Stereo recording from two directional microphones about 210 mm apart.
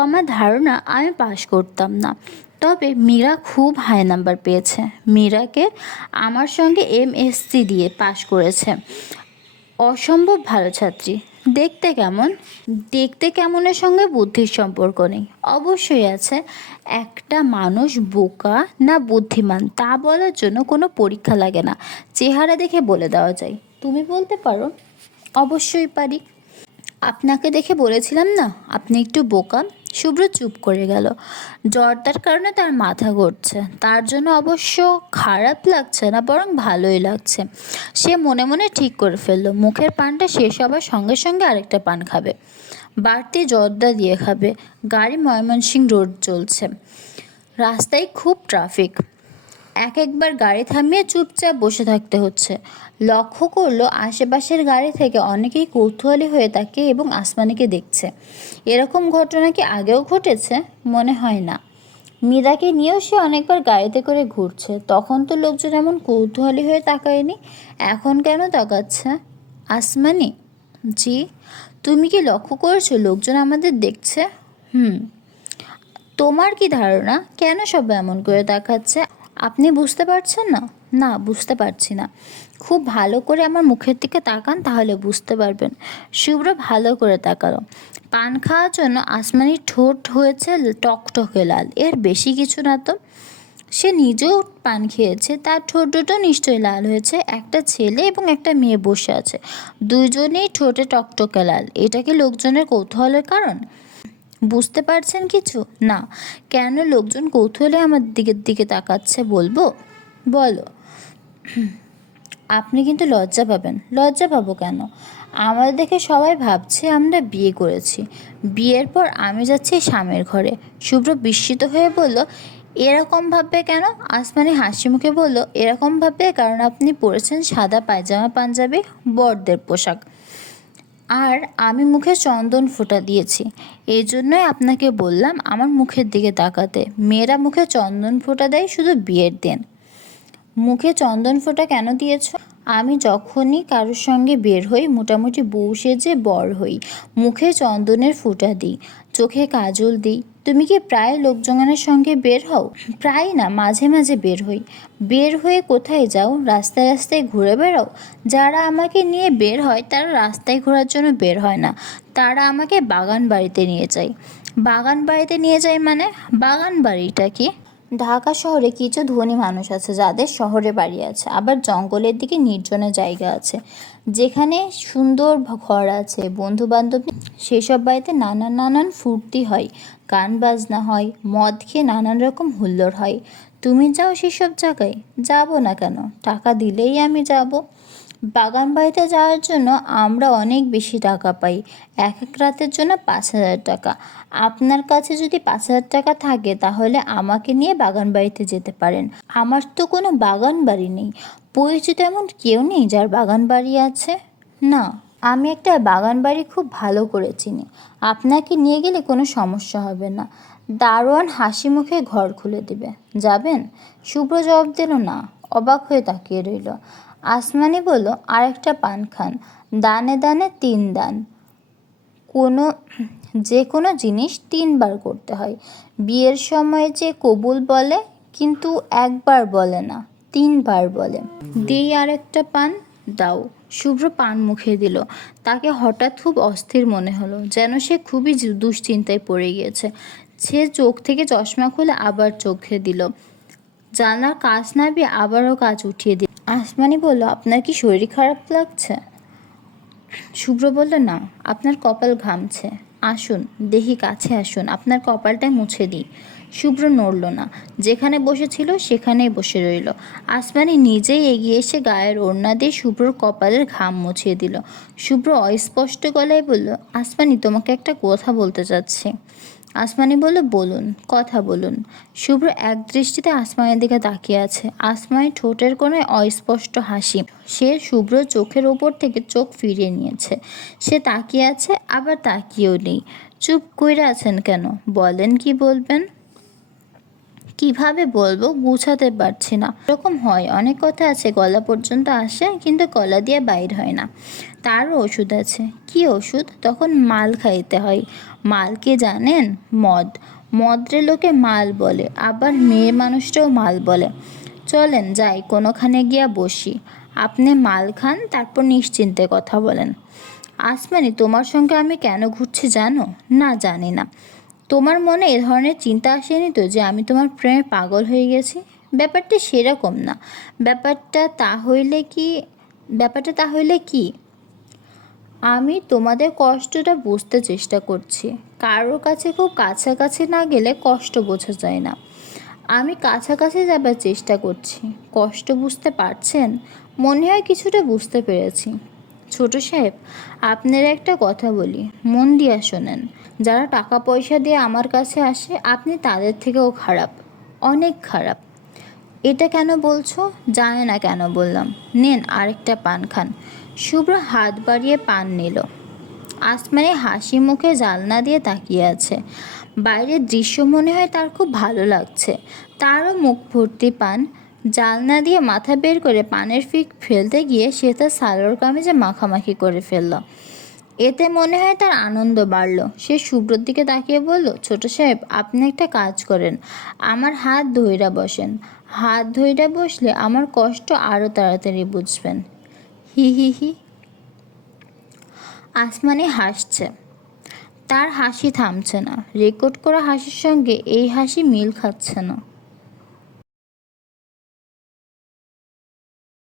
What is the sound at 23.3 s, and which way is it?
Speech, 35° left (ahead or behind).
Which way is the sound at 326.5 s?
35° left (ahead or behind).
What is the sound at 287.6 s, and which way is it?
A woman's voice, 50° left (ahead or behind).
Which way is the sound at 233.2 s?
40° left (ahead or behind).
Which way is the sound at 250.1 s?
40° left (ahead or behind).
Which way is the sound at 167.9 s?
15° left (ahead or behind).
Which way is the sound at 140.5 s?
35° left (ahead or behind).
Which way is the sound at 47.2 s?
45° left (ahead or behind).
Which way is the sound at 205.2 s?
10° left (ahead or behind).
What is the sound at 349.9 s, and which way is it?
Speech, 45° left (ahead or behind).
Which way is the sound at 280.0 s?
45° left (ahead or behind).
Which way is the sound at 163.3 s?
45° left (ahead or behind).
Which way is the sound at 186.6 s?
30° left (ahead or behind).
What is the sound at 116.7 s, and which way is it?
A woman's voice, 35° left (ahead or behind).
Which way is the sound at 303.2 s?
40° left (ahead or behind).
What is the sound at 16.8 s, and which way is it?
A woman's voice, 35° left (ahead or behind).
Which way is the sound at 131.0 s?
45° left (ahead or behind).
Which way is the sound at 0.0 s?
50° left (ahead or behind).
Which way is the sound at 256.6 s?
40° left (ahead or behind).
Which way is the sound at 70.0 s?
45° left (ahead or behind).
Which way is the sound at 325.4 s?
40° left (ahead or behind).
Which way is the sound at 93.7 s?
45° left (ahead or behind).